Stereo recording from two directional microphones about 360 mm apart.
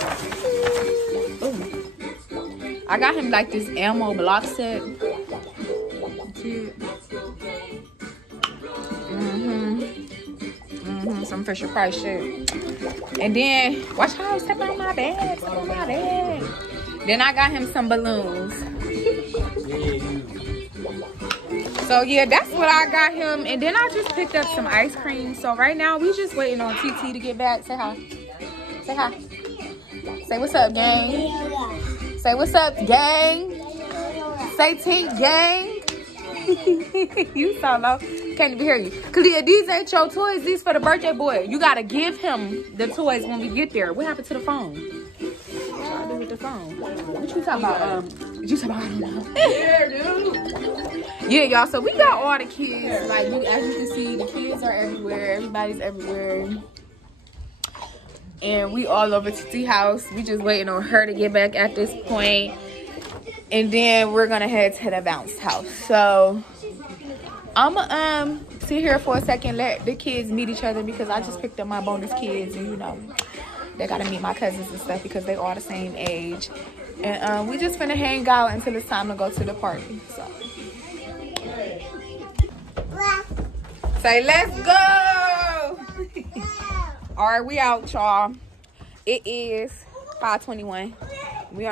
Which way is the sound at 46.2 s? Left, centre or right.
Centre.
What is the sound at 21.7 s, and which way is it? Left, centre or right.
Speech, centre.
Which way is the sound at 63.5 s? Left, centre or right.
Centre.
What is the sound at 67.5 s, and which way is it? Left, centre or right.
A woman's voice, centre.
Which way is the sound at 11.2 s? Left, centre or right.
Centre.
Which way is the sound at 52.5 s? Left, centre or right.
Centre.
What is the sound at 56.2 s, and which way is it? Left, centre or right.
Speech, centre.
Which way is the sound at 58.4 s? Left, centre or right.
Centre.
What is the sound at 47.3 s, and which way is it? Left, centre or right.
A woman's voice, centre.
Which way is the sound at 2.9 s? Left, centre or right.
Centre.